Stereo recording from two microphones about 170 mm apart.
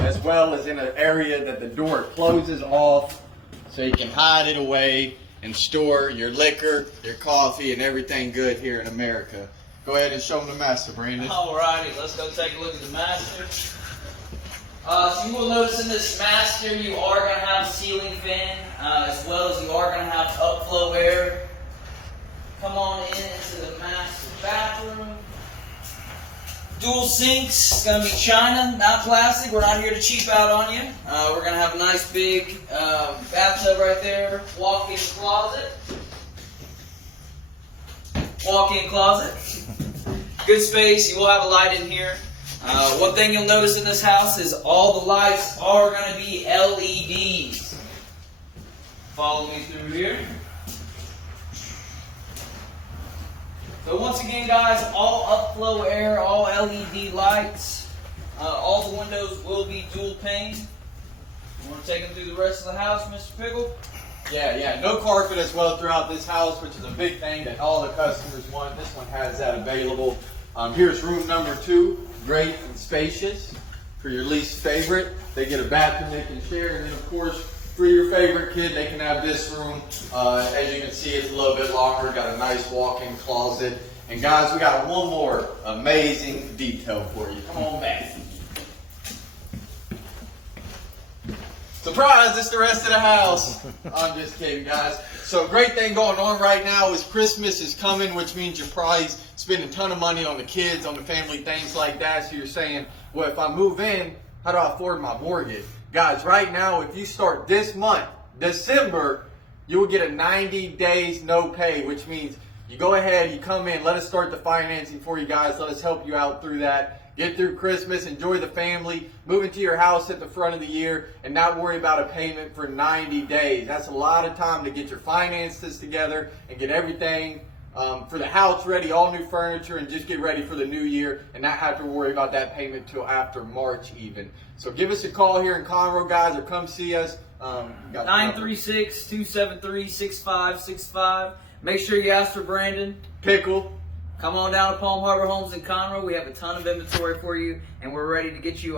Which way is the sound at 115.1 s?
25° right (ahead or behind).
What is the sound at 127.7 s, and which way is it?
Speech, 25° right (ahead or behind).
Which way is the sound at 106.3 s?
20° right (ahead or behind).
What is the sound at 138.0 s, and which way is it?
A man's voice, 15° left (ahead or behind).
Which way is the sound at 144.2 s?
15° left (ahead or behind).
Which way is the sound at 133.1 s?
25° right (ahead or behind).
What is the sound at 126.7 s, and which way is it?
Speech, 25° right (ahead or behind).